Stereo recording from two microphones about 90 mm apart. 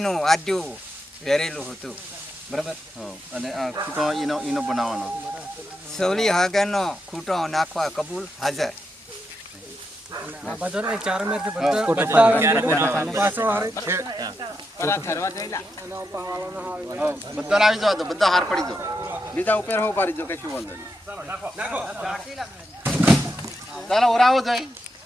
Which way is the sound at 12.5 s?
25° right (ahead or behind).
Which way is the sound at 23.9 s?
5° left (ahead or behind).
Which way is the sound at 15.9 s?
30° right (ahead or behind).